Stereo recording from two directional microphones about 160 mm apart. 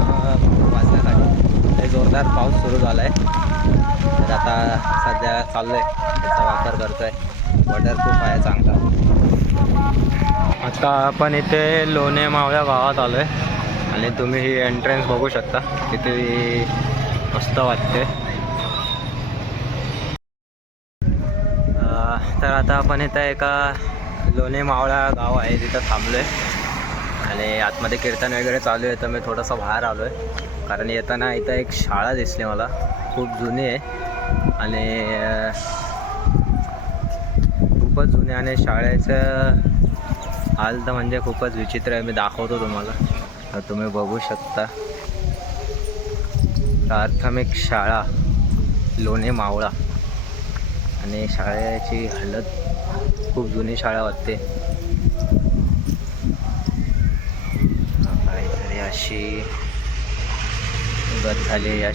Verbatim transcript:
वाचण्यासाठी लय जोरदार पाऊस सुरू झाला आहे. तर आता सध्या चाललो आहे, त्याचा वापर करतो आहे. वॉटरप्रूफ आहे चांगला. आता आपण इथे लोणे मावळ्या गावात आलो आहे आणि तुम्ही ही एंट्रन्स बघू शकता, किती मस्त वाटते. तर आता आपण इथं एका लोणे मावळा गाव आहे तिथं थांबलो आहे आणि आतमध्ये कीर्तन वगैरे चालू आहे. तर मी थोडंसं बाहेर आलो आहे कारण येताना इथं एक शाळा दिसली मला, खूप जुनी आहे आणि खूपच जुनी आणि शाळेचं हाल तर म्हणजे खूपच विचित्र आहे. मी दाखवतो तुम्हाला, तर तुम्ही बघू शकता. प्राथमिक शाळा लोणे मावळा आणि शाळेची हालत खूप जुनी शाळा वाटते. काहीतरी अशी गत झाली या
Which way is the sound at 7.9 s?
10° left (ahead or behind).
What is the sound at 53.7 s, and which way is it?
Speech, 10° left (ahead or behind).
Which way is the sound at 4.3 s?
5° left (ahead or behind).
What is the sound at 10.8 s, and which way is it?
Speech, 5° left (ahead or behind).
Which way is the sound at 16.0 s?
15° left (ahead or behind).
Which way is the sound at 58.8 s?
15° left (ahead or behind).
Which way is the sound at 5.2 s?
10° left (ahead or behind).